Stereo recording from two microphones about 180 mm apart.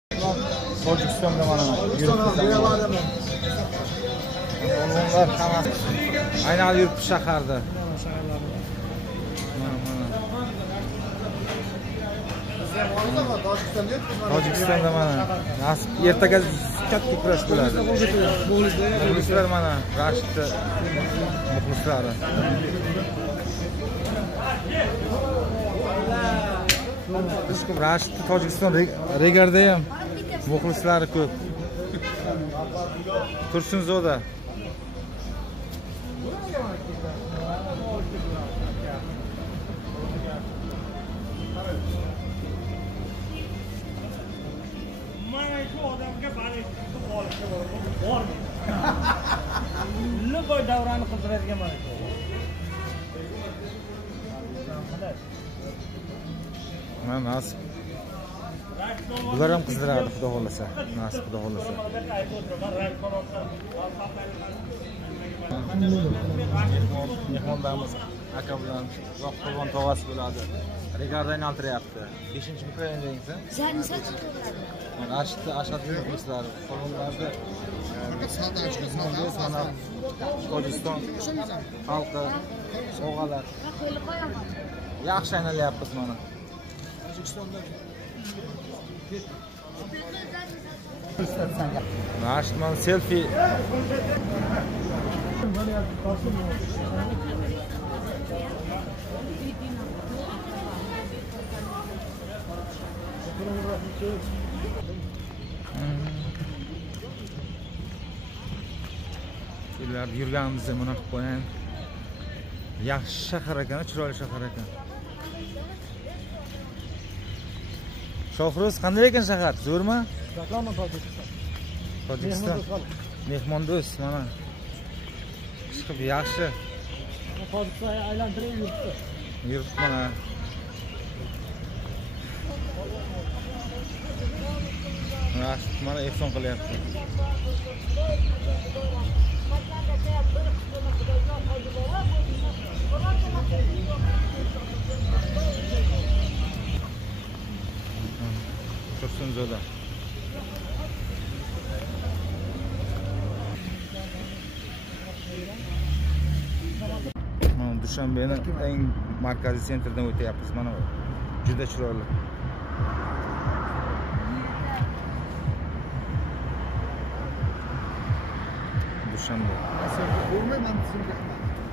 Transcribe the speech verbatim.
Producksiyon zamanına yürütdü. Onlar tamam. Aynalı yürütdü şaharda. Tojikiston zamanı. Nasib ertaga katta kurash bo'ladi. Muxlislar mana Rashidni muxlislari. Rashidni Tojikiston Regarda ham muxlislari ko'p. Tursunzoda. Любой davrani qildiradigan mana shu. Mana nasib. Bular ham qizdiradi, xudo xolasa. Nasib xudo xolasa. Mehmondamiz aka bilan uzoq qo'lbon tog'asi bo'ladi. Regardan oltiryapti. beshinchi mikrorayonda dengizda. Mana Rashidni Ashadbek muxlislari, qolganlarda mana Tojikiston xalqi sovg'alar. Yaxshi aynalyapmiz mana. Tojikistonda Rashid mana selfie. Sizlar yurganimizda mana qilib qo'ying. Yaxshi shahar ekan, chiroyli shahar ekan. Shohruz qanday ekan shahar? Zo'rmi? Reklama Tojikiston. Tojikiston. Mehmondo'st mana. Chiqib yaxshi. Tojikiston aylantirib yuribdi. Yuribdi mana. Rashid mana ehson qilyapti. Tursunzoda. Mana Dushanbeni eng markaziy sentrdan o'tyapmiz. Mana juda chiroyli. Dushanbe.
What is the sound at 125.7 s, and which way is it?
Speech, 10° left (ahead or behind).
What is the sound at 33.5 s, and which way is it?
Speech, 10° left (ahead or behind).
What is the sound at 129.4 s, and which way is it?
Speech, 20° left (ahead or behind).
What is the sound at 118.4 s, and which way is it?
Speech, 20° left (ahead or behind).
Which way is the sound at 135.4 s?
5° left (ahead or behind).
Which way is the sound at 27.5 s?
15° left (ahead or behind).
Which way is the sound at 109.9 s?
10° left (ahead or behind).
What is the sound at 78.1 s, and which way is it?
Speech, 80° left.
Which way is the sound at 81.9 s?
15° right (ahead or behind).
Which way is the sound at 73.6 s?
45° left (ahead or behind).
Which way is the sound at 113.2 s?
5° left (ahead or behind).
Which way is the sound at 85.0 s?
25° right (ahead or behind).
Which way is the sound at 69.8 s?
10° right (ahead or behind).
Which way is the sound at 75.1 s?
25° right (ahead or behind).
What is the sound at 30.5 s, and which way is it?
Speech, 20° left (ahead or behind).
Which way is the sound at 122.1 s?
20° left (ahead or behind).